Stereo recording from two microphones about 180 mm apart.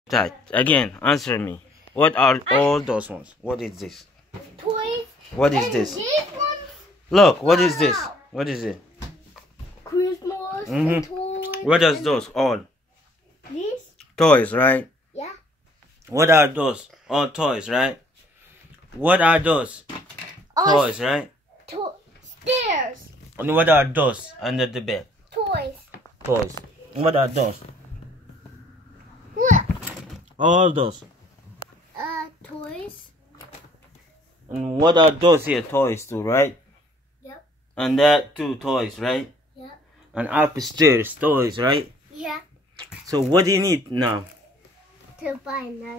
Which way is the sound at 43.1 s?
25° right (ahead or behind).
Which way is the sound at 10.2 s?
20° left (ahead or behind).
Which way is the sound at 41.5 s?
30° right (ahead or behind).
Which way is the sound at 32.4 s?
5° left (ahead or behind).